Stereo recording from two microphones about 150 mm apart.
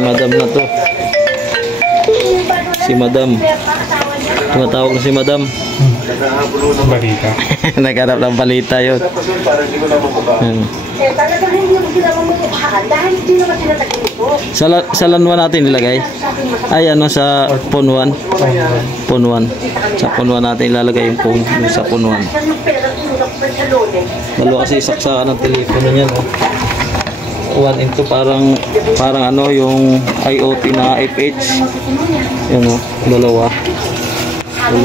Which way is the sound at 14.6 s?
20° left (ahead or behind).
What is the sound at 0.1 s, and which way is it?
Speech, 15° left (ahead or behind).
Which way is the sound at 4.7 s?
5° left (ahead or behind).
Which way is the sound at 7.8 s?
10° left (ahead or behind).